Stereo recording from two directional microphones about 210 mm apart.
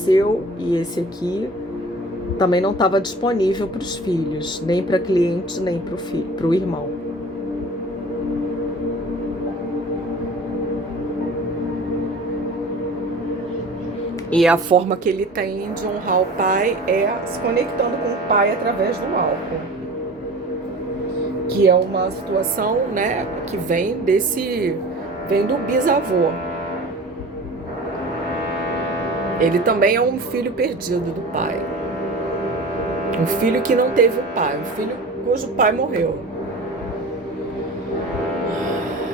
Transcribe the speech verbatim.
seu e esse aqui também não estava disponível para os filhos, nem para cliente, nem para o filho, para o irmão. E a forma que ele tem de honrar o pai é se conectando com o pai através do álcool. Que é uma situação, né, que vem desse, vem do bisavô. Ele também é um filho perdido do pai. Um filho que não teve o pai, um filho cujo pai morreu.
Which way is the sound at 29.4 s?
40° right (ahead or behind).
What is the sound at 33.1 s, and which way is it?
Speech, 40° right (ahead or behind).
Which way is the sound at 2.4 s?
20° left (ahead or behind).